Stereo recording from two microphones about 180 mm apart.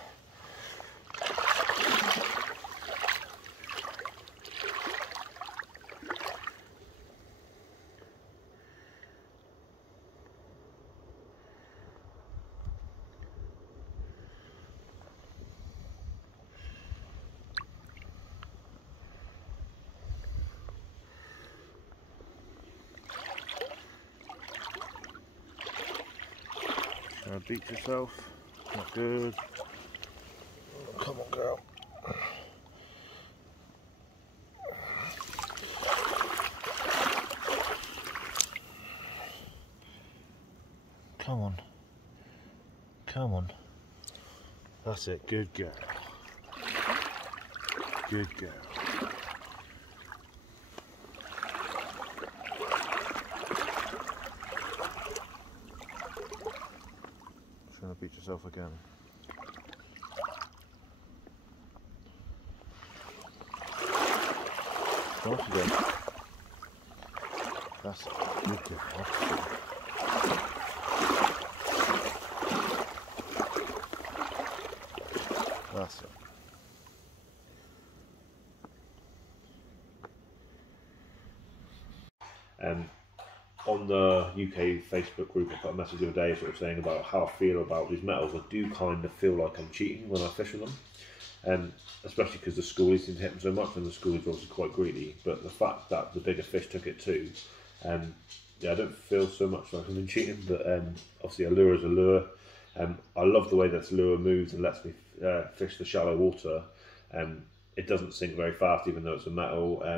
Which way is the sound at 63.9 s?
10° left (ahead or behind).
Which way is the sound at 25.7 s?
35° left (ahead or behind).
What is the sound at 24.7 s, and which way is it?
Boat, 20° left (ahead or behind).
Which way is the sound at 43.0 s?
30° left (ahead or behind).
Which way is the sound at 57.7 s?
20° left (ahead or behind).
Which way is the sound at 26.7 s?
30° left (ahead or behind).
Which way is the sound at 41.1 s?
25° left (ahead or behind).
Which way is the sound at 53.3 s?
10° right (ahead or behind).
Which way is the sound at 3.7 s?
5° right (ahead or behind).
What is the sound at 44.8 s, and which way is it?
Speech, 25° left (ahead or behind).